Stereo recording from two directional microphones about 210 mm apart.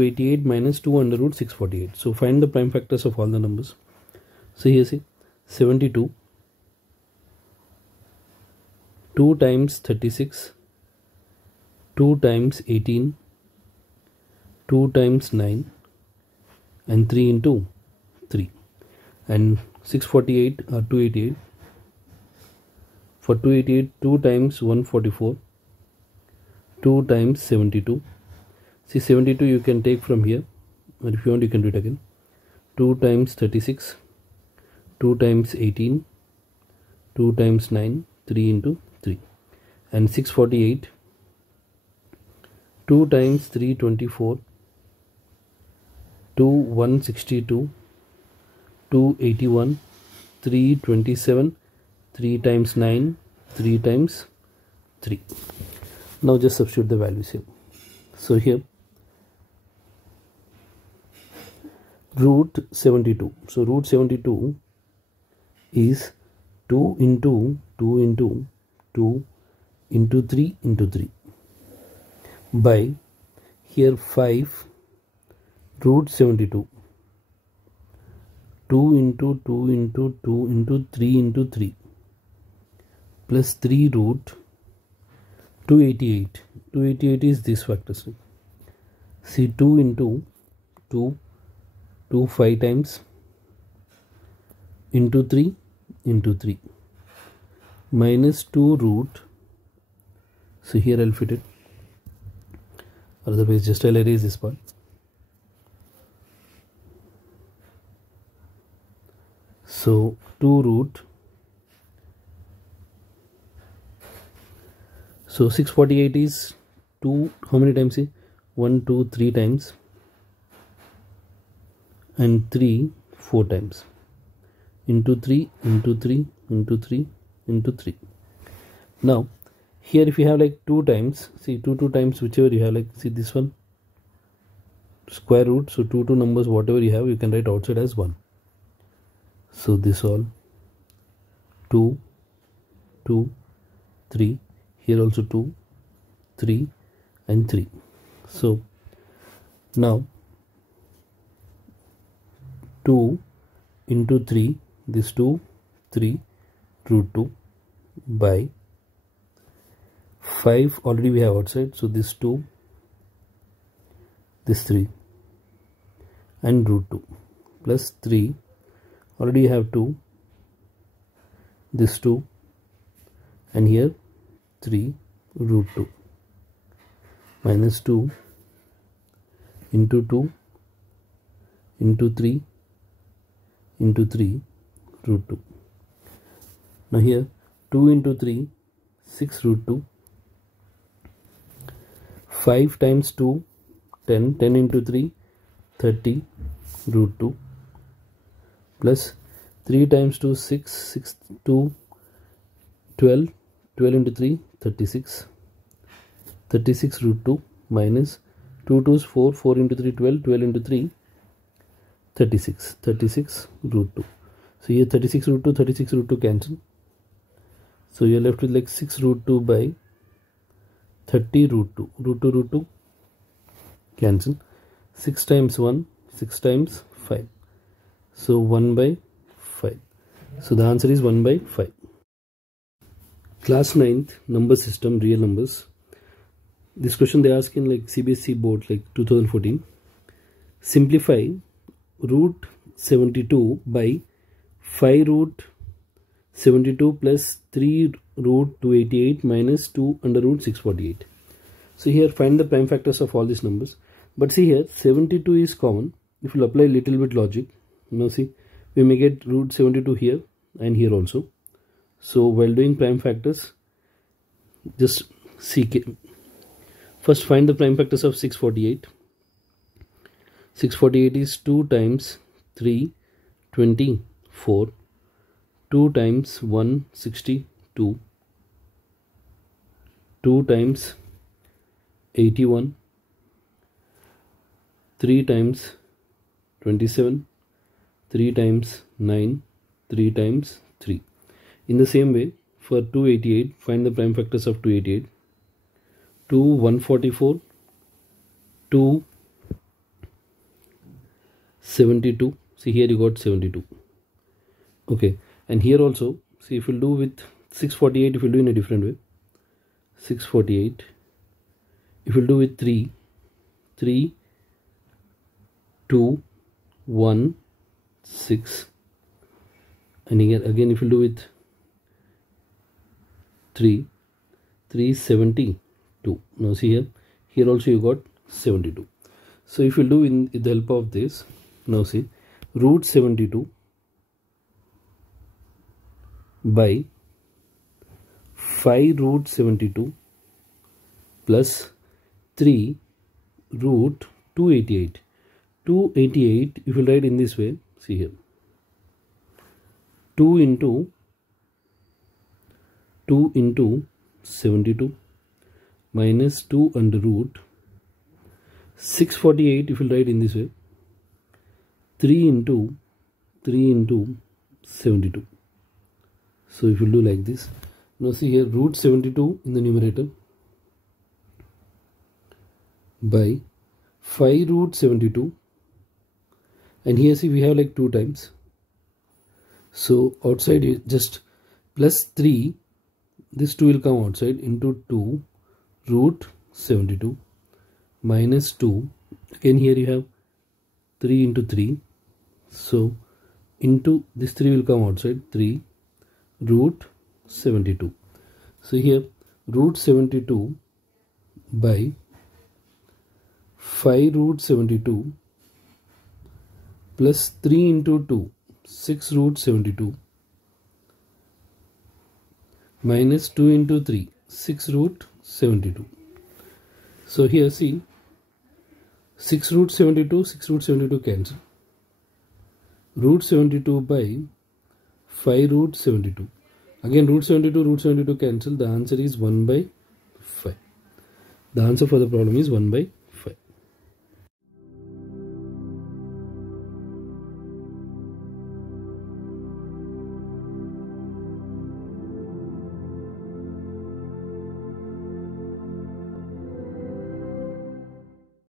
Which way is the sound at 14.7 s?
5° left (ahead or behind).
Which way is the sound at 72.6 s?
15° left (ahead or behind).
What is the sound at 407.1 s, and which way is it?
Speech, centre (ahead or behind).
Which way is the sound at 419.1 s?
20° left (ahead or behind).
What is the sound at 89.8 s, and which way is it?
Speech, 15° left (ahead or behind).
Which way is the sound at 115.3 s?
Centre (ahead or behind).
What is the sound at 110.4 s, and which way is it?
Speech, 20° left (ahead or behind).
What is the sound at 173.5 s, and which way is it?
Speech, 15° left (ahead or behind).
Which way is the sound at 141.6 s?
20° left (ahead or behind).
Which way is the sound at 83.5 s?
15° left (ahead or behind).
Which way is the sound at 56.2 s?
20° left (ahead or behind).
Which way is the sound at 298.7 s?
Centre (ahead or behind).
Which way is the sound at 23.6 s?
5° left (ahead or behind).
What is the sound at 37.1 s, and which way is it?
Speech, 5° left (ahead or behind).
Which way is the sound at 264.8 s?
5° left (ahead or behind).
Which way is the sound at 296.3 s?
5° left (ahead or behind).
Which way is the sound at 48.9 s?
10° left (ahead or behind).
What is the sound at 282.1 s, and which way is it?
Speech, 5° left (ahead or behind).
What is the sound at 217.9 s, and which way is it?
Speech, 15° left (ahead or behind).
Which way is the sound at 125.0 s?
15° left (ahead or behind).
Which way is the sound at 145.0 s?
Centre (ahead or behind).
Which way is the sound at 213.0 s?
Centre (ahead or behind).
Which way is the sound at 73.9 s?
15° left (ahead or behind).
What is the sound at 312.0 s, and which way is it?
Speech, 5° left (ahead or behind).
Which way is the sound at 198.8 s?
20° left (ahead or behind).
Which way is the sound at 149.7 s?
15° left (ahead or behind).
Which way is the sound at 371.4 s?
15° left (ahead or behind).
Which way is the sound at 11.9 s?
5° left (ahead or behind).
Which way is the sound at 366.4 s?
10° left (ahead or behind).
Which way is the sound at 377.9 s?
15° left (ahead or behind).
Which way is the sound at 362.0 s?
10° left (ahead or behind).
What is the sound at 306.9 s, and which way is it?
Speech, 5° left (ahead or behind).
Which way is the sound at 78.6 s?
20° left (ahead or behind).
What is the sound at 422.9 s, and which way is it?
Speech, 20° left (ahead or behind).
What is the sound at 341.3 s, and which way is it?
Speech, 15° left (ahead or behind).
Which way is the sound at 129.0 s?
20° left (ahead or behind).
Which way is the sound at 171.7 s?
15° left (ahead or behind).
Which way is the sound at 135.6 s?
15° left (ahead or behind).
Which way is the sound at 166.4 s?
15° left (ahead or behind).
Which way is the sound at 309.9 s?
5° left (ahead or behind).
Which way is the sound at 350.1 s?
10° left (ahead or behind).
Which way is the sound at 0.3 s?
10° left (ahead or behind).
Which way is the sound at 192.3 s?
15° left (ahead or behind).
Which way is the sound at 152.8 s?
20° left (ahead or behind).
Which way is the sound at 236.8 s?
10° left (ahead or behind).